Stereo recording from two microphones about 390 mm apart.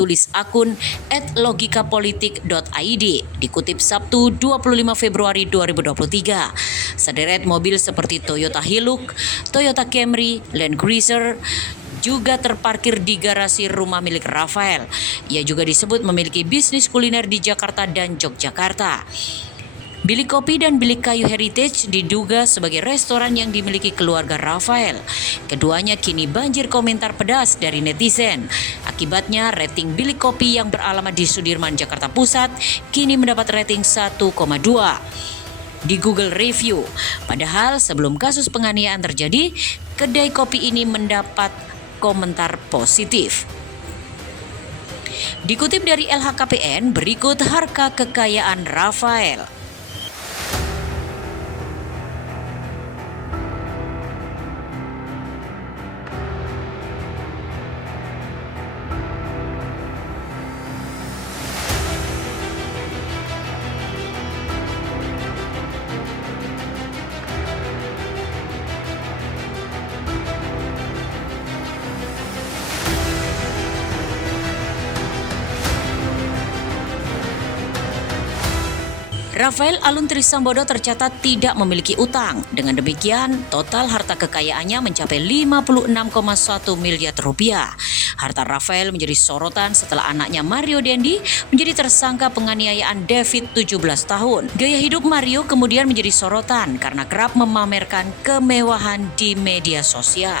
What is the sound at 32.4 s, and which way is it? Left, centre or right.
Speech, left.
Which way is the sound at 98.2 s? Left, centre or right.
Left.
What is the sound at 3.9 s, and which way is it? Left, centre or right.
A woman's voice, left.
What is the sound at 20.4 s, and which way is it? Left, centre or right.
Speech, left.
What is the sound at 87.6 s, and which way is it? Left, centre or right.
Speech, left.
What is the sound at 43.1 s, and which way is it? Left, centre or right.
A woman's voice, left.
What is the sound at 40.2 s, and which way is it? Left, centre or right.
A woman's voice, left.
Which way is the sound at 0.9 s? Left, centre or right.
Left.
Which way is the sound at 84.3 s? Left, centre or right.
Left.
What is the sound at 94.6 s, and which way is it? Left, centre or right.
Speech, left.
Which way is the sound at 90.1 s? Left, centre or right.
Left.